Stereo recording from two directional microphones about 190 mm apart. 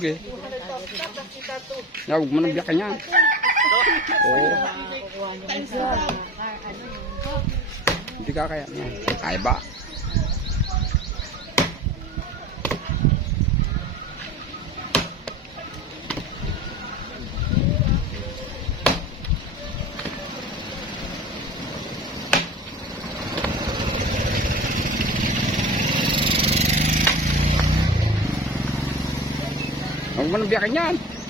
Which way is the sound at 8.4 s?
Centre (ahead or behind).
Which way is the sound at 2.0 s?
Centre (ahead or behind).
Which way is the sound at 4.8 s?
30° right (ahead or behind).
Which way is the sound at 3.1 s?
45° right (ahead or behind).